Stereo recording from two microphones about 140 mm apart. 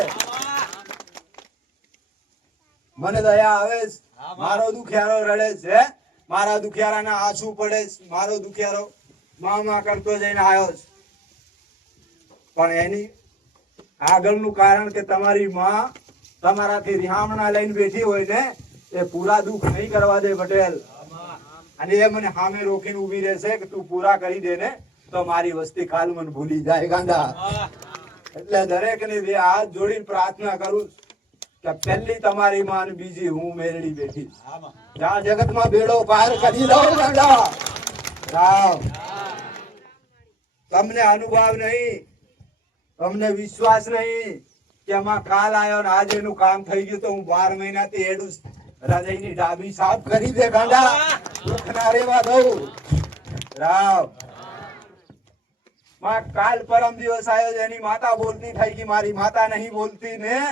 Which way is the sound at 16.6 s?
30° left (ahead or behind).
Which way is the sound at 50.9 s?
55° left (ahead or behind).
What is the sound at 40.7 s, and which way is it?
Speech, 90° left.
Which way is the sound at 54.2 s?
35° left (ahead or behind).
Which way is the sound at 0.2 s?
55° left (ahead or behind).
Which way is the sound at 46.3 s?
55° left (ahead or behind).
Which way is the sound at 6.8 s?
35° left (ahead or behind).